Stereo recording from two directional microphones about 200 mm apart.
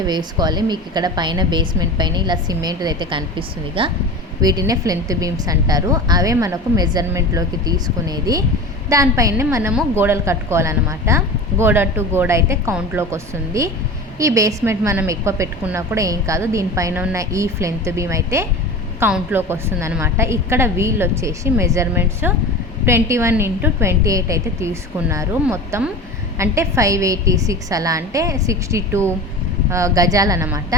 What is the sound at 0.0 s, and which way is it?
A woman's voice, 20° right (ahead or behind).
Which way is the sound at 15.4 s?
15° right (ahead or behind).